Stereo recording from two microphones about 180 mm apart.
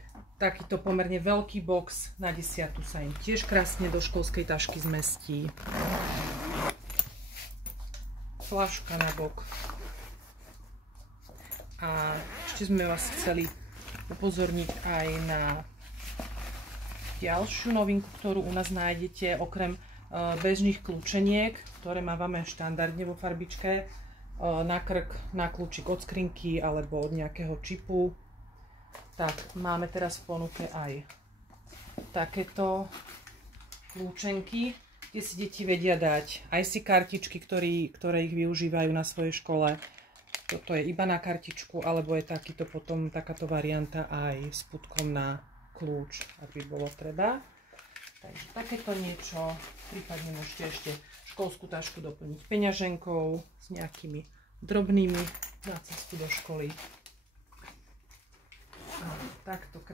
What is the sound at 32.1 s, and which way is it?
Speech, 30° right (ahead or behind).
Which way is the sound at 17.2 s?
40° right (ahead or behind).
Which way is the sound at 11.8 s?
60° right (ahead or behind).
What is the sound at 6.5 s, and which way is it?
Zipper, centre (ahead or behind).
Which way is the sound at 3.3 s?
60° right (ahead or behind).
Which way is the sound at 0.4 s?
50° right (ahead or behind).